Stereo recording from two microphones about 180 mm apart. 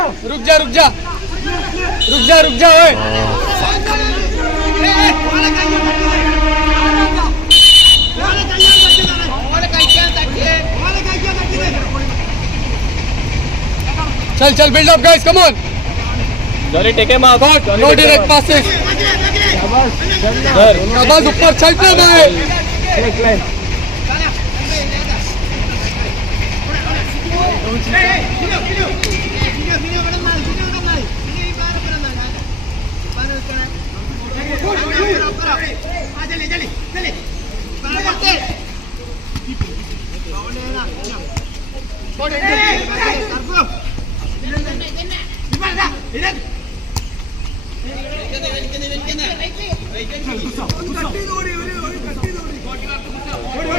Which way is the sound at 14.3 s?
60° right (ahead or behind).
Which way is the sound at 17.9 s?
60° right (ahead or behind).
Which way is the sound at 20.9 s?
65° right (ahead or behind).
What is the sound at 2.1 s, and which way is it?
A man's voice, 55° right (ahead or behind).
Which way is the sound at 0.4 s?
60° right (ahead or behind).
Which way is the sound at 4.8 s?
55° right (ahead or behind).